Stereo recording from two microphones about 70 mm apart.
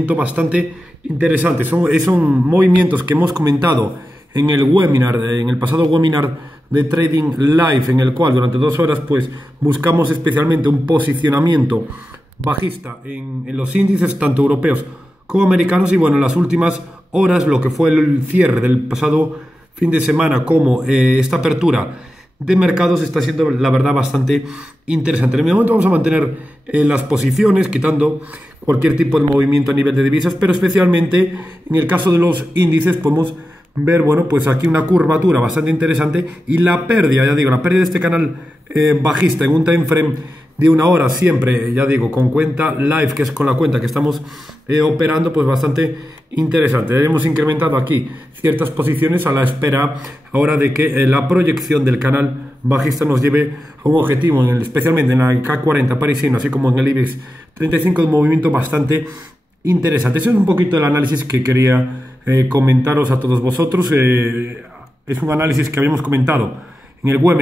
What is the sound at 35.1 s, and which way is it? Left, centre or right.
A man's voice, centre.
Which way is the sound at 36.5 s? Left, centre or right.
Right.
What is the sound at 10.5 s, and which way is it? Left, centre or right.
A man's voice, right.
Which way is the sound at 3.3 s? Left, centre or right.
Right.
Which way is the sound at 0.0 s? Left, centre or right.
Right.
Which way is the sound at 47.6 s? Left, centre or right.
Right.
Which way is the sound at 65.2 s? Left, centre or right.
Right.